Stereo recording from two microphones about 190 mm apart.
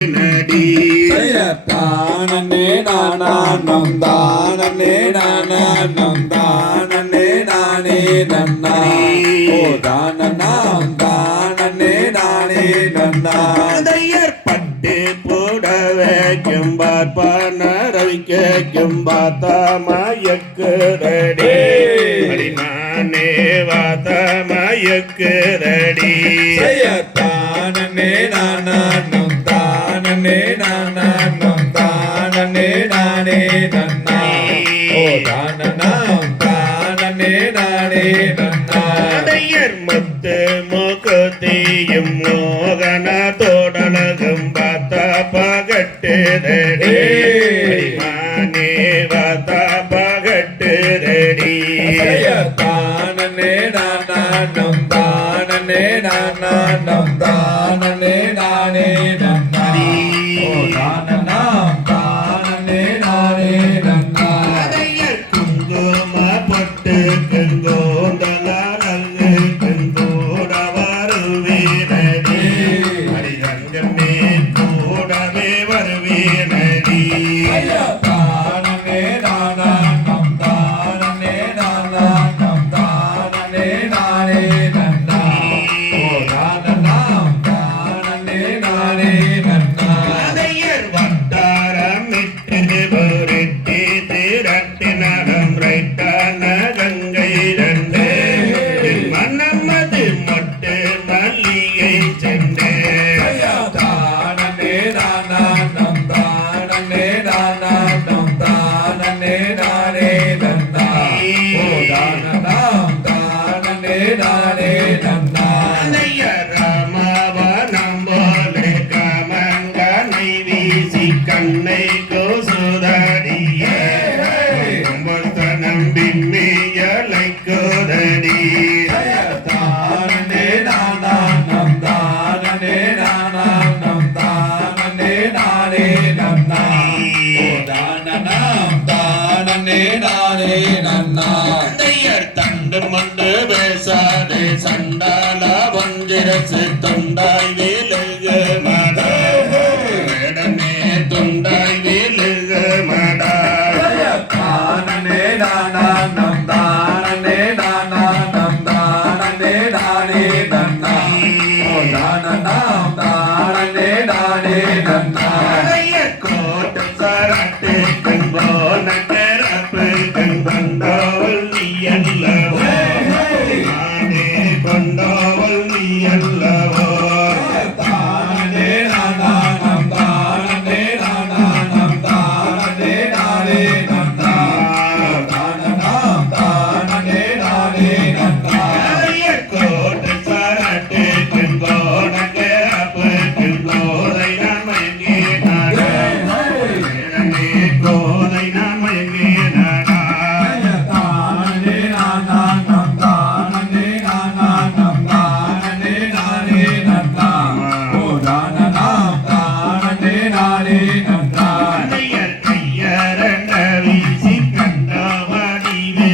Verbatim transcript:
நடி தானே நானானம் தானே நானானம் தானே நானே நன்னா ஓ தானனாம் தானே நானே நன்னா தையர் பட்டு புடவை கெம்பார் பணரவிக்க கெம்பாத்தா மயக்குரடி நானே வாத்தா மயக்குரடி தானே நானானம் தானே நானானம் தானே நானே நன்னா ஓ தானனாம் தானே நானே நன்னா தையர் மத்து முகத்தையும் மோகன தோடலகம் பாத்தா பகட்டுதடி மானே வாத்தா பகட்டுதடி தானே நானானம் தானே நானானம் தானே நானே நன்னா ஓ தானனாம் தானே நானே நன்னா தையர் குங்கும பட்டு கங்கோந்தலரங்கு கங்கோட வருவீரடி ஹரிரங்கமே கூடவே வருவீரடி தானே நானானம் தானே நானானம் தானே நானே நன்னா ஓ தானனாம் தானே நானே நன்னா தையர் வட்டாரமிட்டு பொருட்டி திரட்டி நகம் ரைட்டான கங்கை ரெண்டு மனமது மொட்டு மல்லிகை சென்று தானே நானானம் தானே நானானம் தானே நானே நன்னா ஓ தானனாம் தானே நானே நன்னா ராமவனம் போல காமங்கனை வீசி கண்ணை கோசுதடிய நம்பிமையலை கோதடி தானே நானானம் தானே நானானம் தானே நானே நன்னா ஓ தானனாம் தானே நானே நன்னா தையர் தண்டு மண்டு பேசாதே சண்டால வஞ்சிரசு தொண்டாய் விழுகு மடா மேடமே தொண்டாய் விழுகு மடா தானே நானானம் தானே நானானம் தானே நானே நன்னா ஓ தானனாம் தானே நானே நன்னா கோட்டு சரட்டு கண்போன கரப்பு கண்பந்தோல் நீ அல்லவோ நானே கொண்டோல் நீ அல்லவோ தானே நானானம் தானே நானானம் தானே நானே நன்னா தானனாம் தானே நானே நன்னா கோட்டு சரட்டு கண்போன கரப்பு கண்போதை நான் மயங்கினாடா கோதை நான் மயங்கினாடா தானே நானானம் தானே நானானம் தானே நானே நன்னா ஓ தானனாம் தானே நானே நன்னா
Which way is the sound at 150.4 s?
30° right (ahead or behind).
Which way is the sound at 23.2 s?
5° left (ahead or behind).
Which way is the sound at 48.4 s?
5° right (ahead or behind).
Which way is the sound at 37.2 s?
5° right (ahead or behind).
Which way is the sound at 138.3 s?
45° right (ahead or behind).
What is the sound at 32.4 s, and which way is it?
Music, 5° left (ahead or behind).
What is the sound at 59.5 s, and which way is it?
Music, 45° left (ahead or behind).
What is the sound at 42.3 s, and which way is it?
Music, 45° left (ahead or behind).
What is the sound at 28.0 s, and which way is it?
Music, centre (ahead or behind).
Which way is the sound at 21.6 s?
5° left (ahead or behind).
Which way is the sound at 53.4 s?
10° right (ahead or behind).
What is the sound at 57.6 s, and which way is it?
Mantra, 25° left (ahead or behind).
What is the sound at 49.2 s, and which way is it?
Mantra, 10° right (ahead or behind).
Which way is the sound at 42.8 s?
Centre (ahead or behind).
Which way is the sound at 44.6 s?
5° left (ahead or behind).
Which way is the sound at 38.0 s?
5° right (ahead or behind).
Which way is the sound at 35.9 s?
40° left (ahead or behind).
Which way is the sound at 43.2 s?
Centre (ahead or behind).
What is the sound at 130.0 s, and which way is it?
Music, 45° right (ahead or behind).